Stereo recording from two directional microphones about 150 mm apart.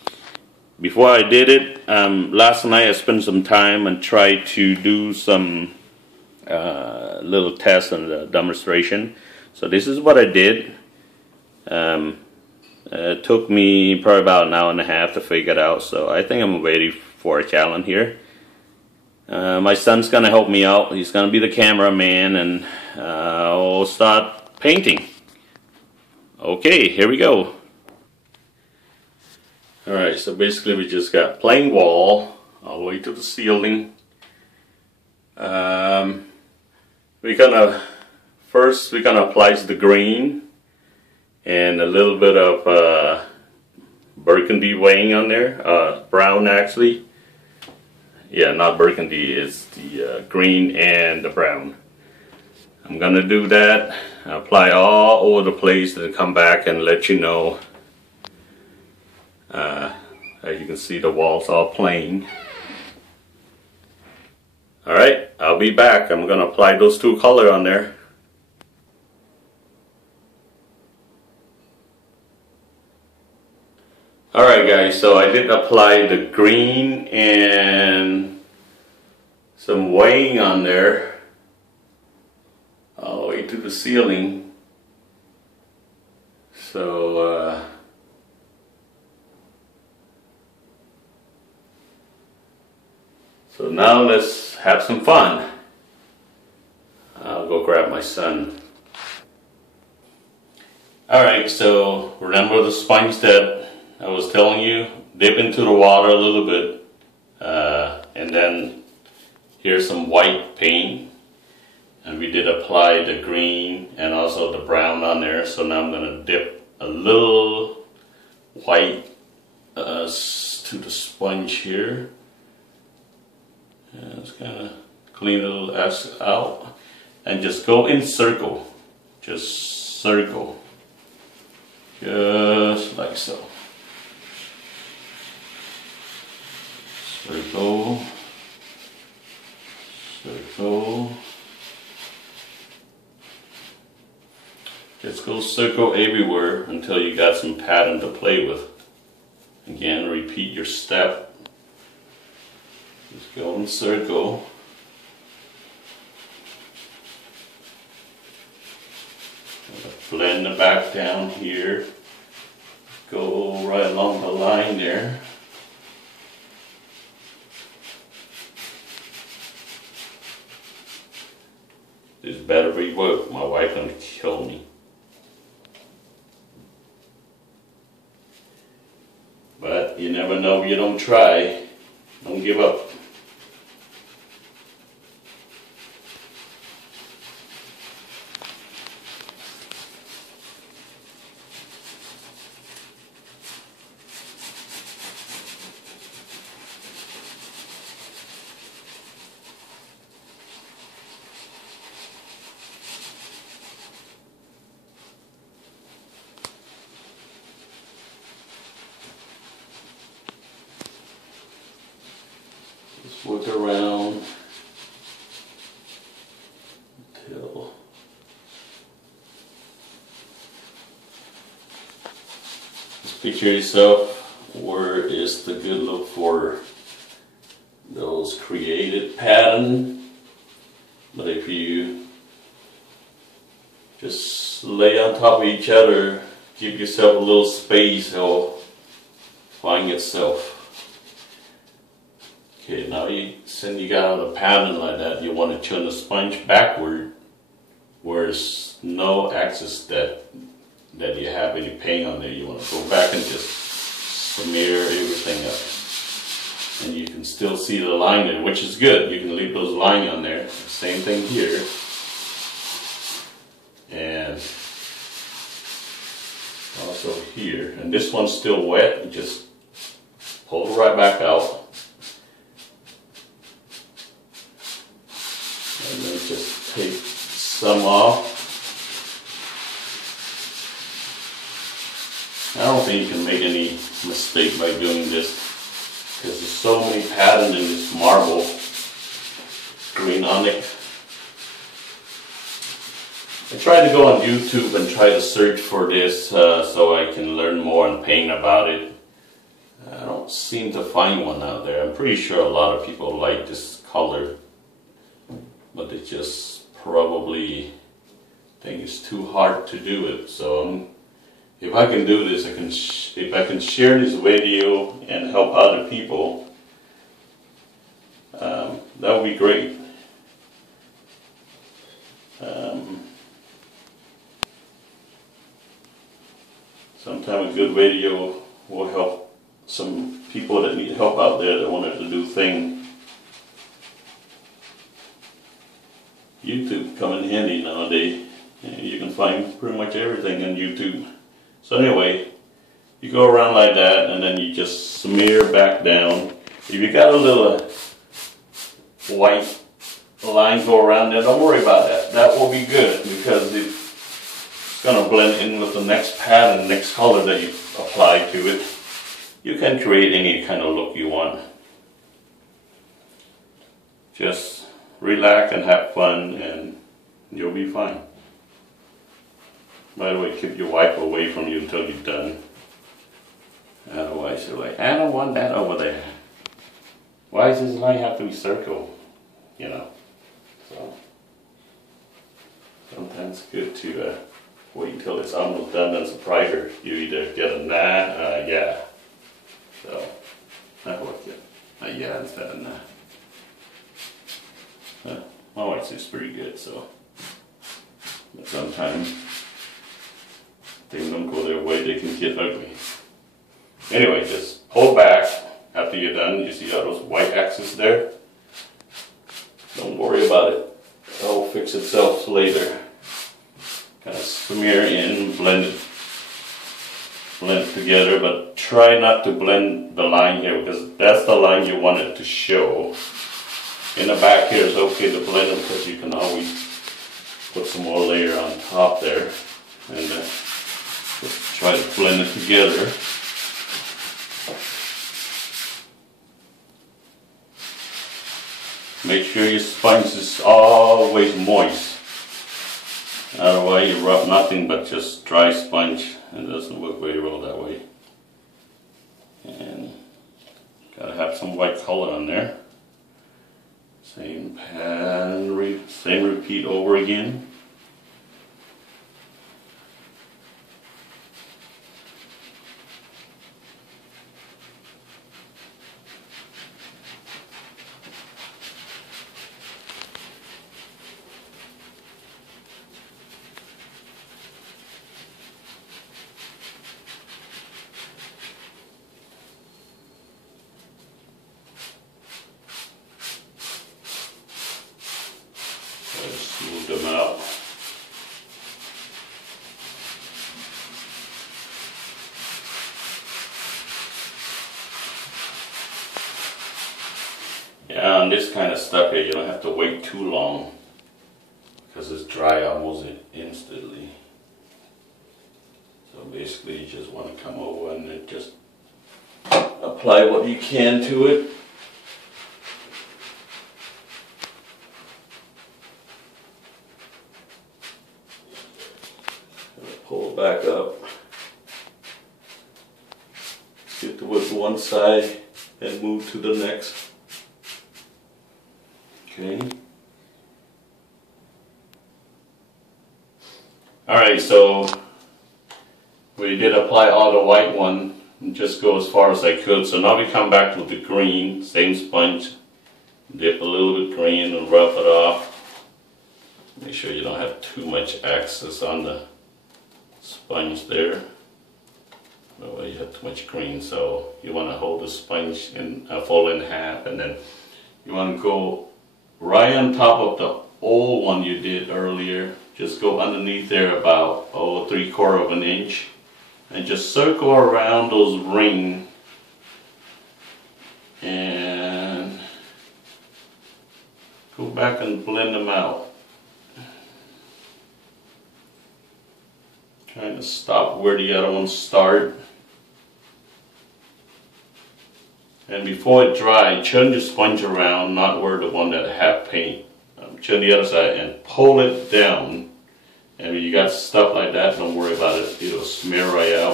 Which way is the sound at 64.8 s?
5° left (ahead or behind).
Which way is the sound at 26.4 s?
5° left (ahead or behind).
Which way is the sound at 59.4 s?
5° left (ahead or behind).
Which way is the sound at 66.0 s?
5° left (ahead or behind).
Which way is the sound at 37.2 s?
10° right (ahead or behind).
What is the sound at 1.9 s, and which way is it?
Speech, 20° right (ahead or behind).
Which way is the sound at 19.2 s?
10° right (ahead or behind).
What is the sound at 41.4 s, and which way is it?
A man's voice, 15° right (ahead or behind).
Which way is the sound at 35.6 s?
10° right (ahead or behind).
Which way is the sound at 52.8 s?
5° right (ahead or behind).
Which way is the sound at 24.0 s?
5° right (ahead or behind).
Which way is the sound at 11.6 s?
10° right (ahead or behind).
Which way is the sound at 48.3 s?
15° right (ahead or behind).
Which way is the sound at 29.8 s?
10° right (ahead or behind).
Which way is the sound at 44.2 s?
15° right (ahead or behind).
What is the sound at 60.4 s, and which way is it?
Speech, 5° left (ahead or behind).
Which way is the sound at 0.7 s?
15° right (ahead or behind).